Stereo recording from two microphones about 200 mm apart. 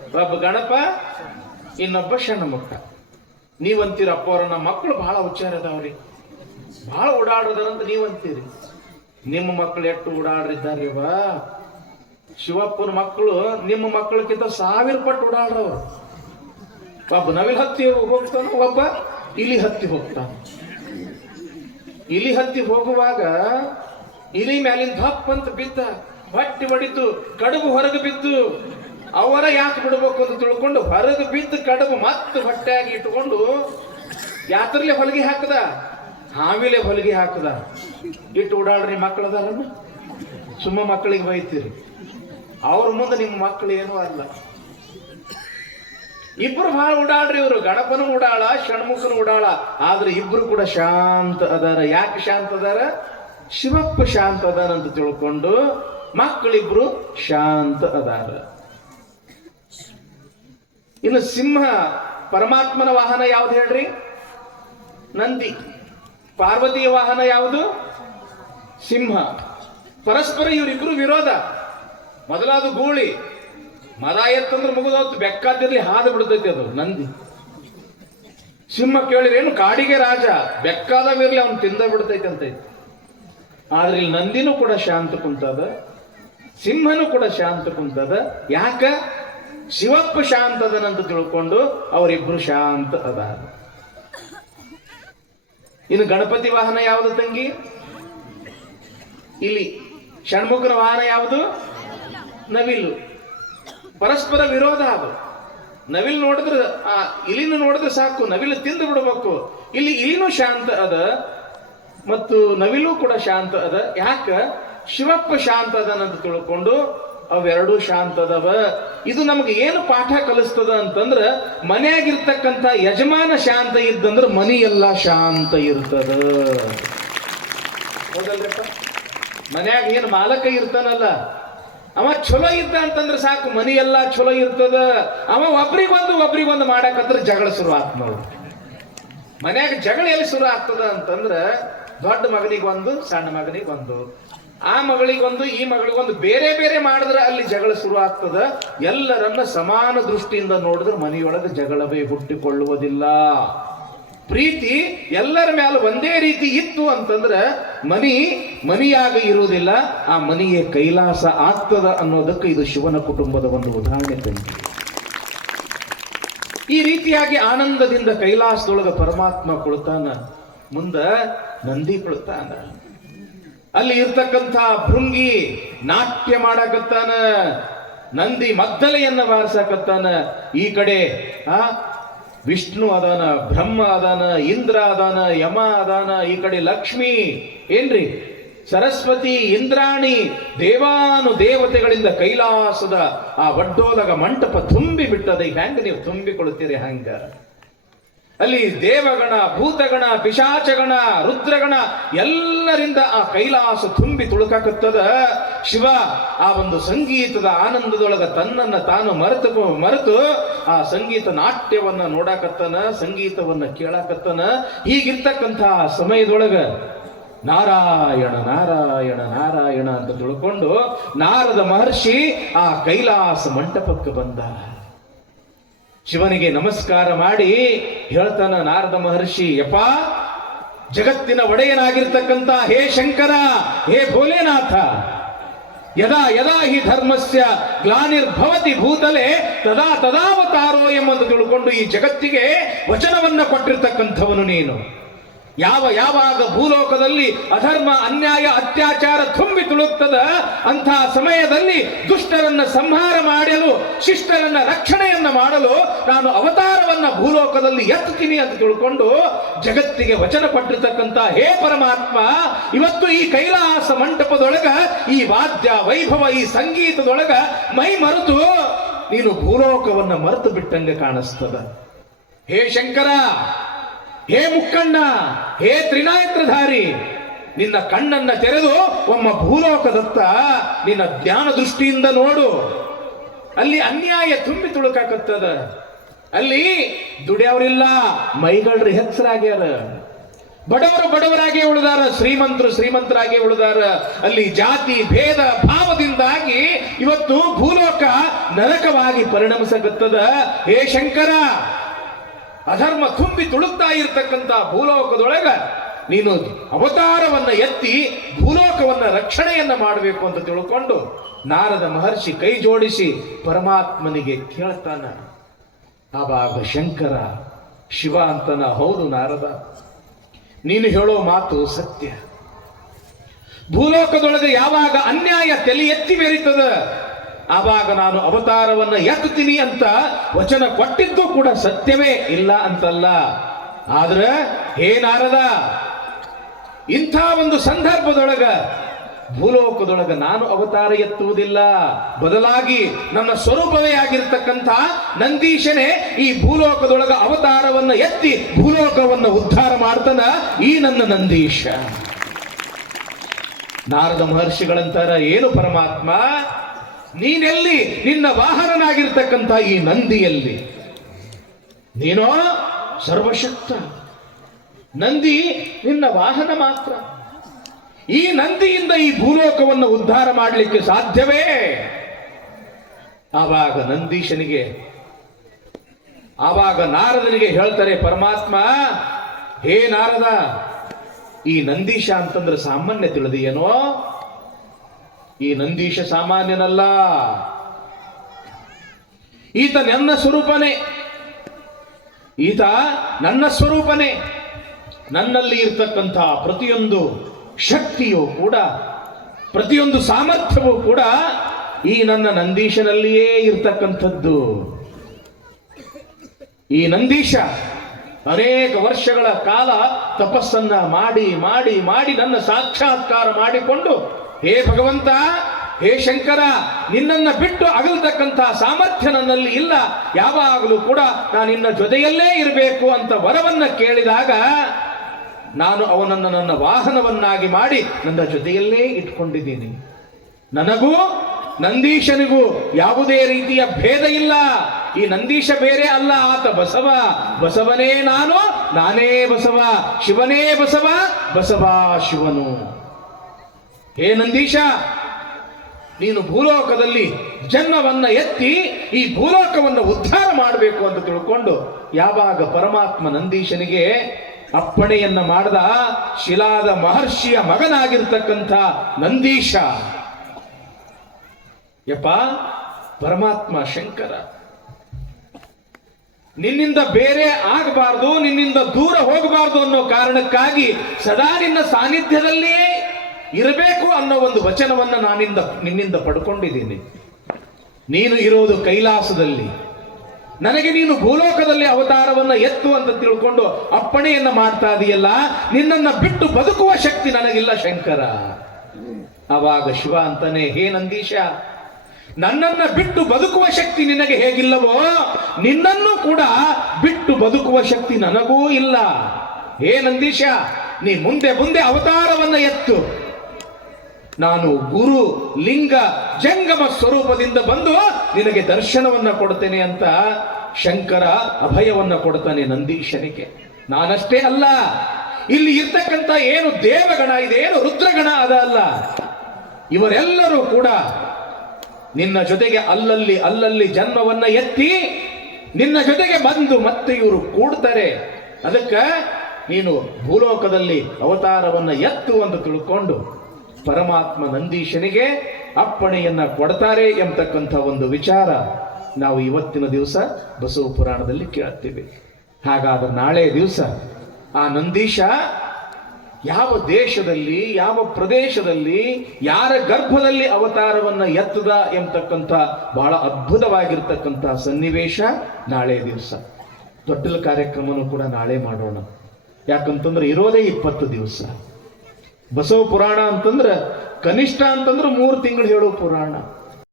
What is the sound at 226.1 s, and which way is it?
A man's voice, 55° left (ahead or behind).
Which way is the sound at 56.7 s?
60° left (ahead or behind).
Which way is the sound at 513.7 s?
60° left (ahead or behind).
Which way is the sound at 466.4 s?
60° left (ahead or behind).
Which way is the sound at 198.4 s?
60° left (ahead or behind).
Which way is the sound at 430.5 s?
60° left (ahead or behind).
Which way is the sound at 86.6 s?
60° left (ahead or behind).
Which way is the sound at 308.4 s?
60° left (ahead or behind).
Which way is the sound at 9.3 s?
60° left (ahead or behind).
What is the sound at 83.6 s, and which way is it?
A man's voice, 60° left (ahead or behind).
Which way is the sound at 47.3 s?
60° left (ahead or behind).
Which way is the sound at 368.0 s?
60° left (ahead or behind).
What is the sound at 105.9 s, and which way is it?
A man's voice, 55° left (ahead or behind).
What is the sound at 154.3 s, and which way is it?
Speech, 60° left (ahead or behind).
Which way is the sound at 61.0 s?
60° left (ahead or behind).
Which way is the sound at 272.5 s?
60° left (ahead or behind).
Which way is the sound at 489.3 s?
60° left (ahead or behind).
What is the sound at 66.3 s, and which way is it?
A man's voice, 60° left (ahead or behind).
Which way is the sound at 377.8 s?
60° left (ahead or behind).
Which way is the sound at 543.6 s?
60° left (ahead or behind).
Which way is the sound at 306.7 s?
60° left (ahead or behind).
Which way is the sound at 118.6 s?
55° left (ahead or behind).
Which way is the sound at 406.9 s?
60° left (ahead or behind).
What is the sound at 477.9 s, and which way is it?
A man's voice, 60° left (ahead or behind).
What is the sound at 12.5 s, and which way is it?
A man's voice, 60° left (ahead or behind).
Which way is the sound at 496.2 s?
60° left (ahead or behind).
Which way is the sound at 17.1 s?
60° left (ahead or behind).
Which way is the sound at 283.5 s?
60° left (ahead or behind).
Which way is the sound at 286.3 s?
60° left (ahead or behind).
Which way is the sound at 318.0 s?
60° left (ahead or behind).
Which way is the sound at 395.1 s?
60° left (ahead or behind).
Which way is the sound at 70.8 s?
55° left (ahead or behind).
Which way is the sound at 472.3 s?
60° left (ahead or behind).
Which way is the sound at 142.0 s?
60° left (ahead or behind).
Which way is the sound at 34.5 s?
60° left (ahead or behind).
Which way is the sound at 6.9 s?
60° left (ahead or behind).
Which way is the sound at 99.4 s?
60° left (ahead or behind).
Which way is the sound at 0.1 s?
60° left (ahead or behind).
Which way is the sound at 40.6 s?
60° left (ahead or behind).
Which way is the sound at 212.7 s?
60° left (ahead or behind).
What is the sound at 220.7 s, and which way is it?
A man's voice, 60° left (ahead or behind).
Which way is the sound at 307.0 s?
60° left (ahead or behind).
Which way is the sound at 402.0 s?
60° left (ahead or behind).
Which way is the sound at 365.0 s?
60° left (ahead or behind).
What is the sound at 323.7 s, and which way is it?
A man's voice, 55° left (ahead or behind).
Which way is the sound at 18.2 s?
40° left (ahead or behind).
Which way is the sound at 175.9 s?
60° left (ahead or behind).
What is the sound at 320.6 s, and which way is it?
A man's voice, 60° left (ahead or behind).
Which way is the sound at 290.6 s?
60° left (ahead or behind).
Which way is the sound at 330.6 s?
60° left (ahead or behind).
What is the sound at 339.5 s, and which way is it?
A man's voice, 60° left (ahead or behind).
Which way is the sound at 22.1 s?
55° left (ahead or behind).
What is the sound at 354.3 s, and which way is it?
A man's voice, 60° left (ahead or behind).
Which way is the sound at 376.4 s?
60° left (ahead or behind).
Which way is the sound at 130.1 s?
60° left (ahead or behind).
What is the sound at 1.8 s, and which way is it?
A man's voice, 60° left (ahead or behind).